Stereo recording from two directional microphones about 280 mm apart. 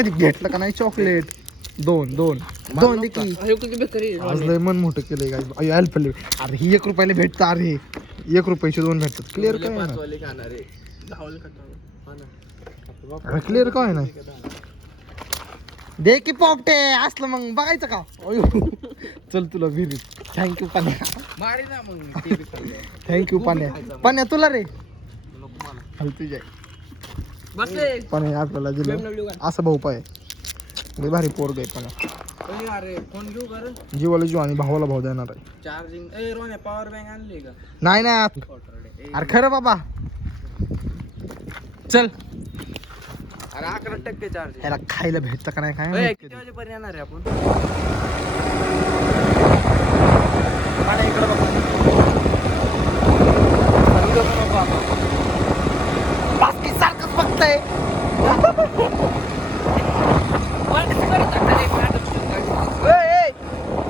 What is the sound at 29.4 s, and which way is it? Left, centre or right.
Speech, centre.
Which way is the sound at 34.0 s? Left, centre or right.
Centre.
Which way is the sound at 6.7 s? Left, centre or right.
Right.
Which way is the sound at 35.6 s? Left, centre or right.
Left.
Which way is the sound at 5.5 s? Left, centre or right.
Centre.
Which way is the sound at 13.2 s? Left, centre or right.
Centre.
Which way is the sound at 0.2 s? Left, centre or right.
Centre.